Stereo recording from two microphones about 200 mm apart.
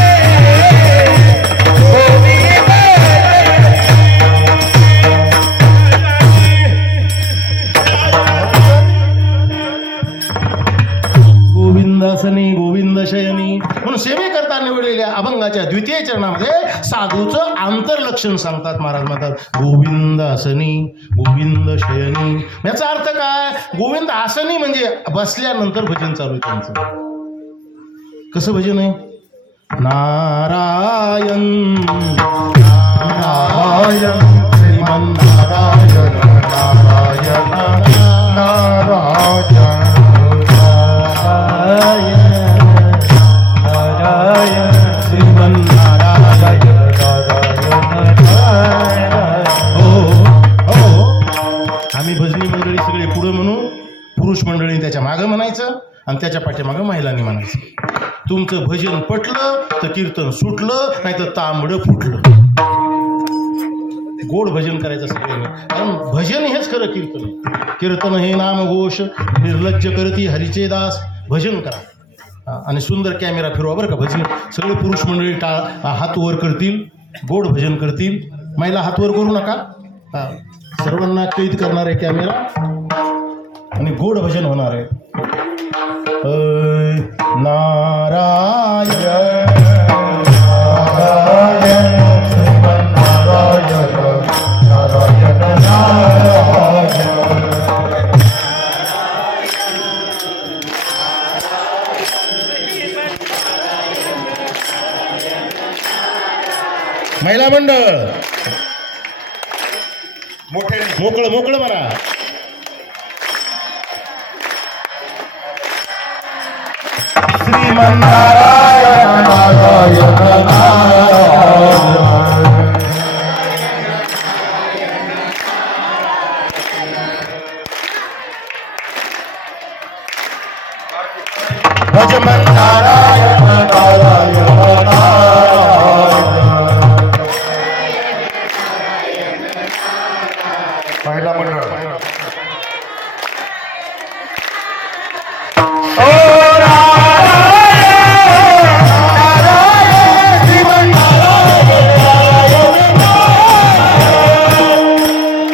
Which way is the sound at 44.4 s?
5° left (ahead or behind).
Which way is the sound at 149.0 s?
15° left (ahead or behind).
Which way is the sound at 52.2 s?
5° left (ahead or behind).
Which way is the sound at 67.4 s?
5° left (ahead or behind).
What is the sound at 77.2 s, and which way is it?
Music, 5° left (ahead or behind).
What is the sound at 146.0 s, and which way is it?
Music, 10° right (ahead or behind).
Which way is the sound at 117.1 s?
10° left (ahead or behind).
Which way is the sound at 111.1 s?
35° right (ahead or behind).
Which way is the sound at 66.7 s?
5° left (ahead or behind).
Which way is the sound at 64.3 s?
5° left (ahead or behind).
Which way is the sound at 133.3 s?
25° right (ahead or behind).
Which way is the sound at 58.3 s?
5° left (ahead or behind).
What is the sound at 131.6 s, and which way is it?
Music, 10° right (ahead or behind).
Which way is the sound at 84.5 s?
40° left (ahead or behind).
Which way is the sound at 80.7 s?
Centre (ahead or behind).